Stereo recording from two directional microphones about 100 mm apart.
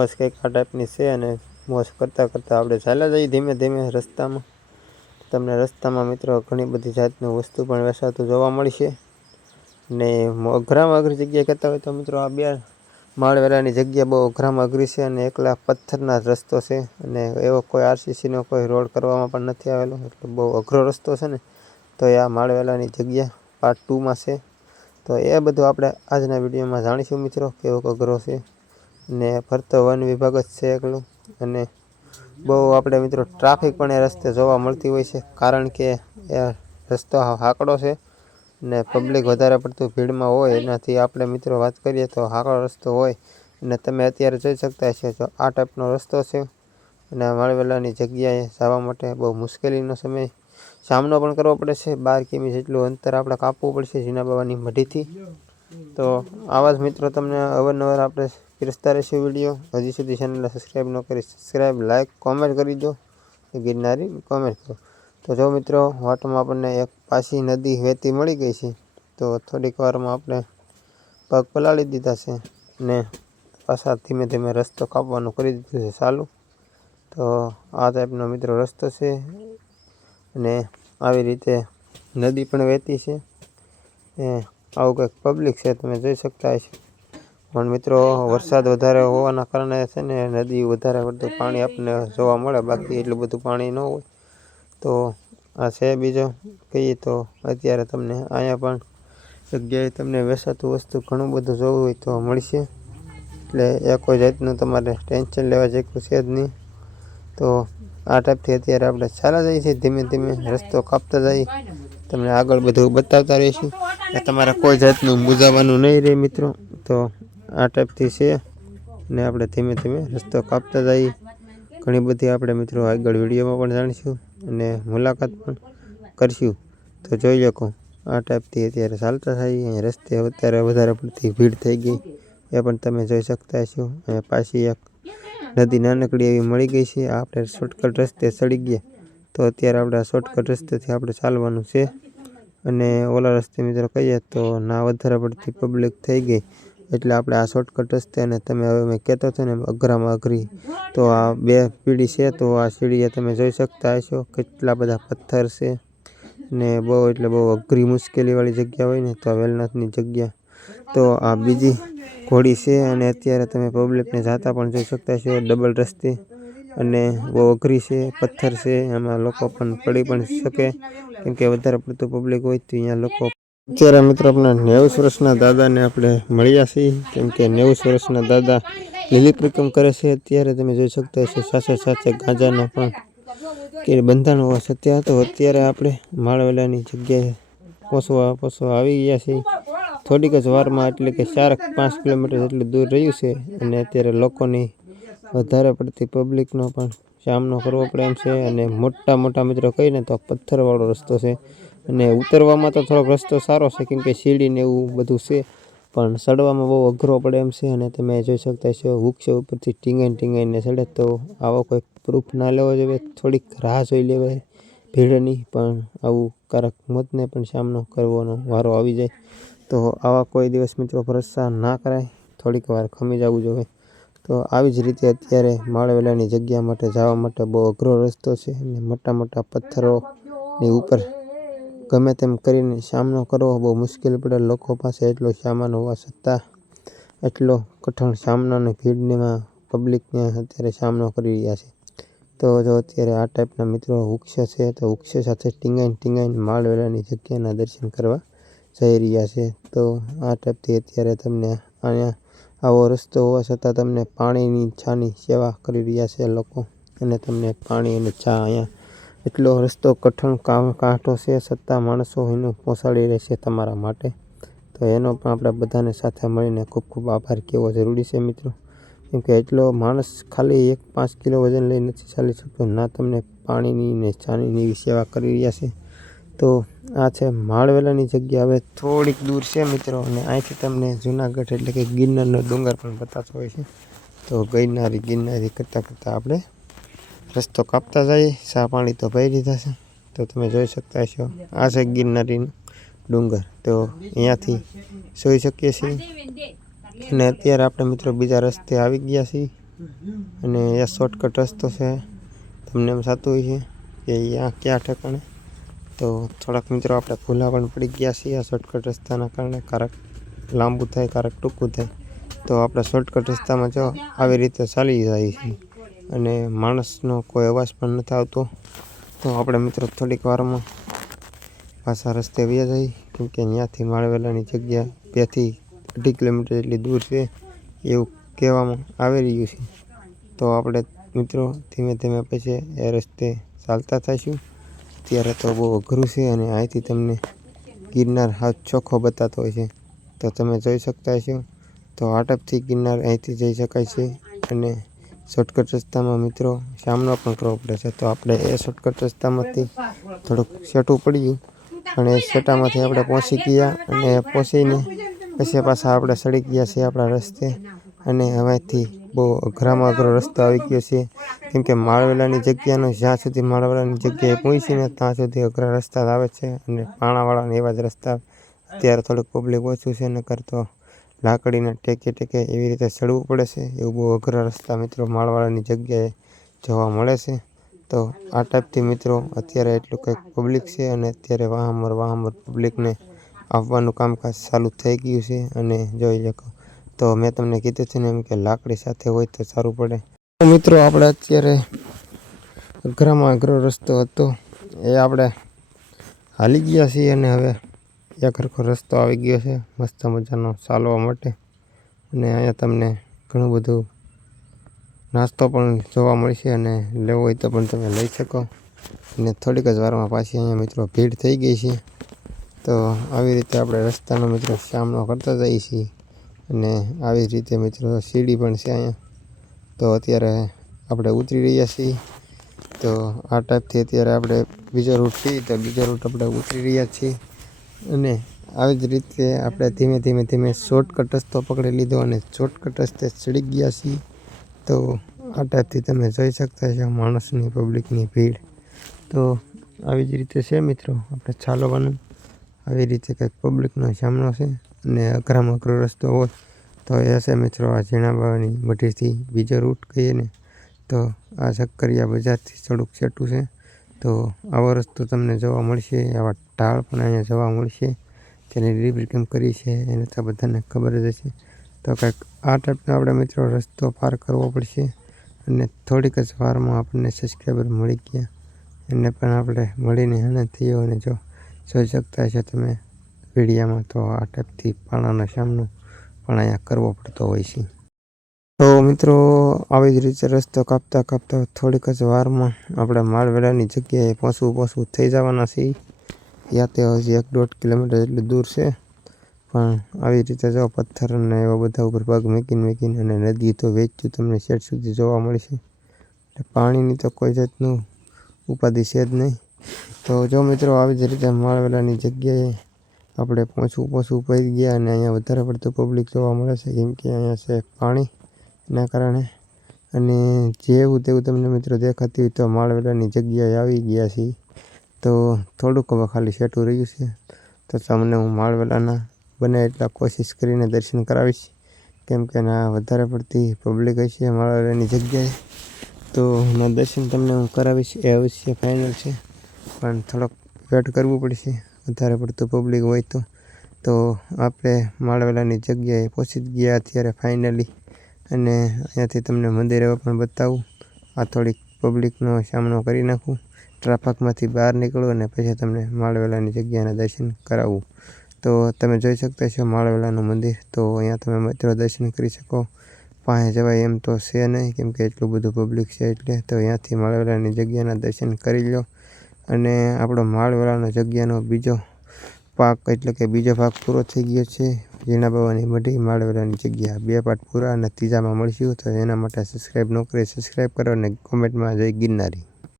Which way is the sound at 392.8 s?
65° left (ahead or behind).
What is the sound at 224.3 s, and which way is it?
Speech, 35° left (ahead or behind).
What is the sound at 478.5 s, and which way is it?
Speech, 35° left (ahead or behind).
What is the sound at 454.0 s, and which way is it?
Speech, 20° left (ahead or behind).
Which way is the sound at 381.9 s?
30° left (ahead or behind).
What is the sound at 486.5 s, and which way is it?
Speech, 40° left (ahead or behind).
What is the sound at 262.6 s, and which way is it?
Speech, 35° left (ahead or behind).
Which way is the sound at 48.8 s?
15° left (ahead or behind).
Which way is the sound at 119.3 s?
30° left (ahead or behind).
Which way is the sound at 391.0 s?
55° left (ahead or behind).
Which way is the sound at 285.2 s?
40° left (ahead or behind).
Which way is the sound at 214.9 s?
60° left (ahead or behind).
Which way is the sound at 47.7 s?
30° left (ahead or behind).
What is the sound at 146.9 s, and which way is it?
A man's voice, 40° left (ahead or behind).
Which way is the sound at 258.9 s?
45° left (ahead or behind).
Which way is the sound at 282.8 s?
20° left (ahead or behind).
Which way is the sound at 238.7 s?
30° left (ahead or behind).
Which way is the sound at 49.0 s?
25° left (ahead or behind).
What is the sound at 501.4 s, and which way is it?
Speech, 40° left (ahead or behind).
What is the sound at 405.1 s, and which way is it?
Speech, 50° left (ahead or behind).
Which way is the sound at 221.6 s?
40° left (ahead or behind).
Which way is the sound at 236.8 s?
35° left (ahead or behind).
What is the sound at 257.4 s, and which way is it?
Speech, 55° left (ahead or behind).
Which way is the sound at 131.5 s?
35° left (ahead or behind).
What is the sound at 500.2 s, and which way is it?
Speech, 55° left (ahead or behind).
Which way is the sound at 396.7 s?
50° left (ahead or behind).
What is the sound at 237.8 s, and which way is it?
Speech, 30° left (ahead or behind).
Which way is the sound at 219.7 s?
30° left (ahead or behind).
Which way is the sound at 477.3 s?
20° left (ahead or behind).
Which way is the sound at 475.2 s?
20° left (ahead or behind).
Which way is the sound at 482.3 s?
10° left (ahead or behind).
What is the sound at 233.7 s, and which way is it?
Speech, 35° left (ahead or behind).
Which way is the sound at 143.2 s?
25° left (ahead or behind).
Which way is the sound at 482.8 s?
30° left (ahead or behind).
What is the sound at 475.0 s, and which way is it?
Speech, 10° left (ahead or behind).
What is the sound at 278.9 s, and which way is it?
Speech, 15° left (ahead or behind).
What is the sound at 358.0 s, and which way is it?
Speech, 35° left (ahead or behind).